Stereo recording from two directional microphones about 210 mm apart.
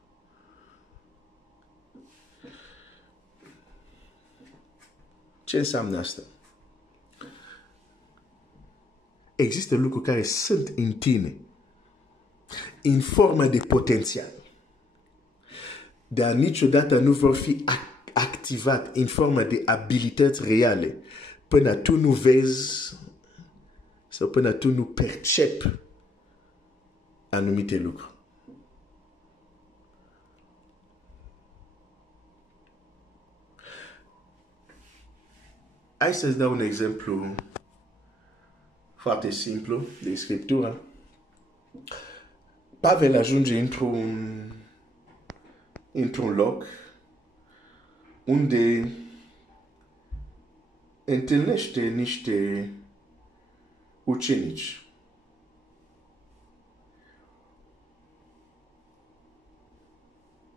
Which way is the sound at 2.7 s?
70° left (ahead or behind).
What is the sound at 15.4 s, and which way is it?
Gasp, 25° left (ahead or behind).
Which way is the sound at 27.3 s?
30° left (ahead or behind).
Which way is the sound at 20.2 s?
20° left (ahead or behind).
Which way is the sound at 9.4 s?
20° left (ahead or behind).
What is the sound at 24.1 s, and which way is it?
Speech, 25° left (ahead or behind).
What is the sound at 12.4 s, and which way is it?
Speech, 20° left (ahead or behind).